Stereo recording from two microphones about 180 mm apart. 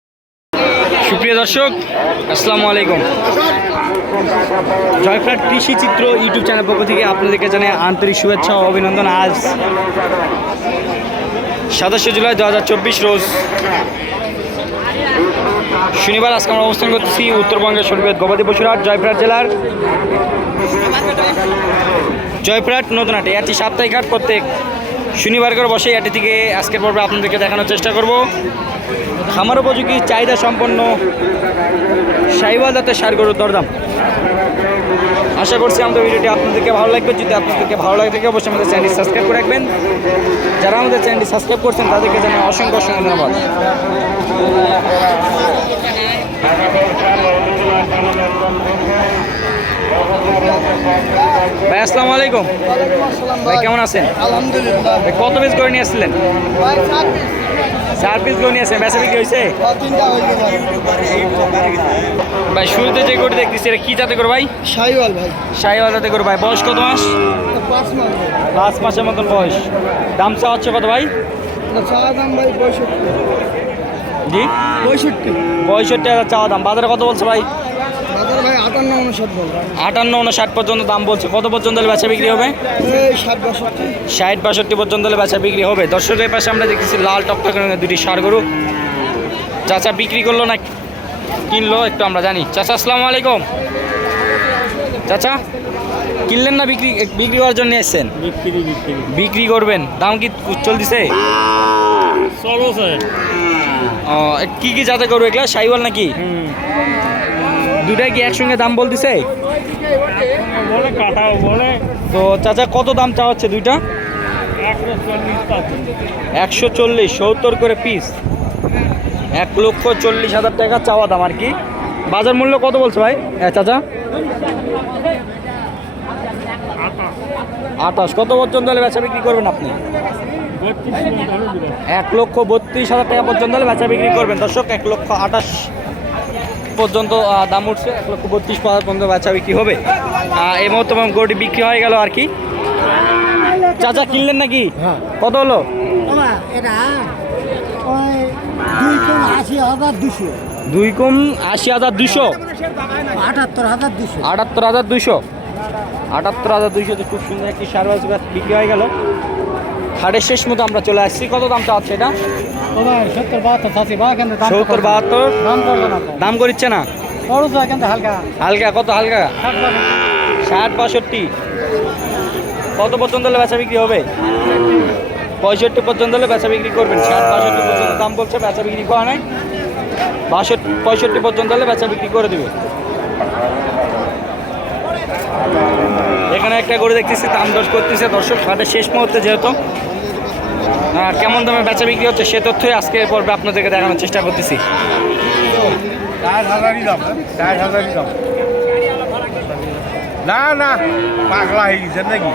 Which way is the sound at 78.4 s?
65° right (ahead or behind).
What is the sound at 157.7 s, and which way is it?
Speech, 40° right (ahead or behind).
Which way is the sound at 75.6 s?
5° left (ahead or behind).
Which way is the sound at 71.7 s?
65° right (ahead or behind).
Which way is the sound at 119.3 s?
Centre (ahead or behind).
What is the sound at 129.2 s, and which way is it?
Speech, 30° right (ahead or behind).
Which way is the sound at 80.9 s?
10° left (ahead or behind).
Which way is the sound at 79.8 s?
Centre (ahead or behind).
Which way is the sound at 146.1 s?
75° right (ahead or behind).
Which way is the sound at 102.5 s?
55° right (ahead or behind).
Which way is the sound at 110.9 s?
50° left (ahead or behind).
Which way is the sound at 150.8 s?
10° right (ahead or behind).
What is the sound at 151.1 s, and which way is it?
Speech, 30° right (ahead or behind).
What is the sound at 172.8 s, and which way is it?
Speech, 10° left (ahead or behind).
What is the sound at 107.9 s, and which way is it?
Speech, 5° left (ahead or behind).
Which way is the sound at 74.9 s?
65° right (ahead or behind).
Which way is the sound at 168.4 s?
Centre (ahead or behind).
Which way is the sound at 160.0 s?
20° left (ahead or behind).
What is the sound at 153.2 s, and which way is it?
Speech, 90° right.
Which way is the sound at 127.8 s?
20° right (ahead or behind).